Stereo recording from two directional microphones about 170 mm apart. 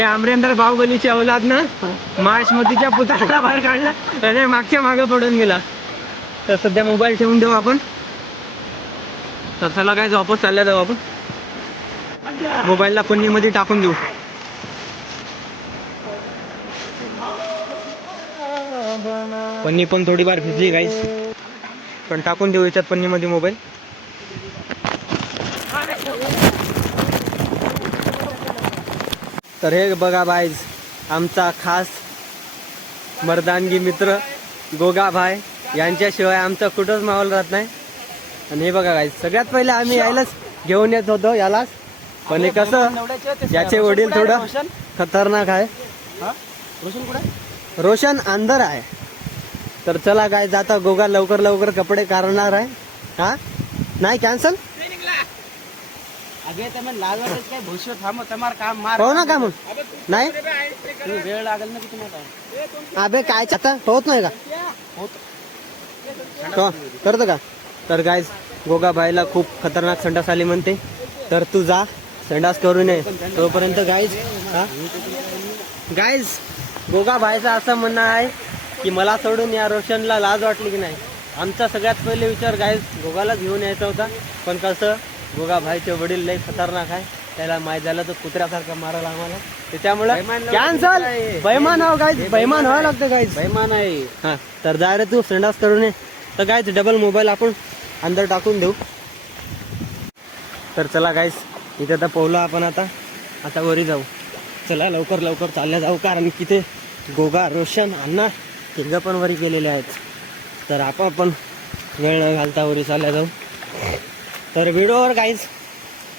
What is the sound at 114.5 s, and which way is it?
Speech, 40° right (ahead or behind).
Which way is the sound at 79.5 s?
10° right (ahead or behind).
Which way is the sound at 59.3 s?
20° right (ahead or behind).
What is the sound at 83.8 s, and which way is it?
Speech, 10° right (ahead or behind).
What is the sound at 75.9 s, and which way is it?
Speech, 80° right.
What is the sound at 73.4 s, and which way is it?
Speech, 30° right (ahead or behind).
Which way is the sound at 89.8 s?
5° right (ahead or behind).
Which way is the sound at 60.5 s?
55° left (ahead or behind).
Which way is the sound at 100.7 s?
20° right (ahead or behind).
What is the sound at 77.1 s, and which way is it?
Speech, 25° right (ahead or behind).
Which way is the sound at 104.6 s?
50° right (ahead or behind).